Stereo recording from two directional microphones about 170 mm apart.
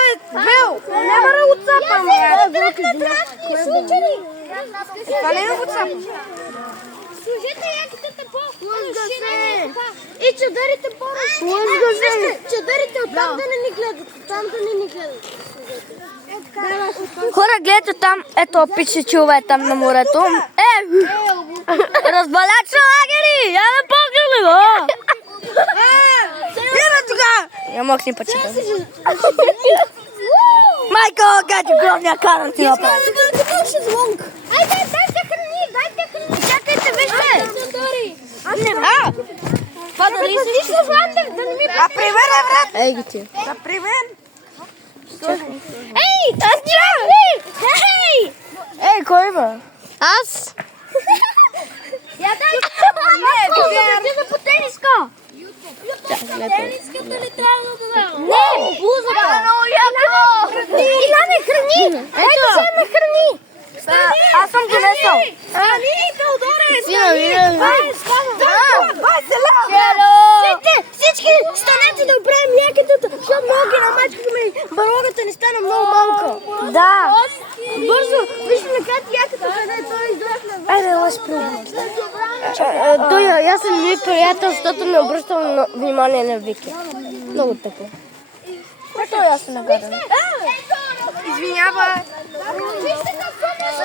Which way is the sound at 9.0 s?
75° left (ahead or behind).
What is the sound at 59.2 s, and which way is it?
Speech, 10° right (ahead or behind).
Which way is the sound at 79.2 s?
60° left (ahead or behind).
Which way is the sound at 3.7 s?
25° left (ahead or behind).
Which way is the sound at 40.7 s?
10° right (ahead or behind).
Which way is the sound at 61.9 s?
20° right (ahead or behind).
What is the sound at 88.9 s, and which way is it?
A child's voice, 25° left (ahead or behind).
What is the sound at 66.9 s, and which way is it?
Speech, 30° right (ahead or behind).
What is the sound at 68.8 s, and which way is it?
Speech, 30° right (ahead or behind).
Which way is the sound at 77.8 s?
35° right (ahead or behind).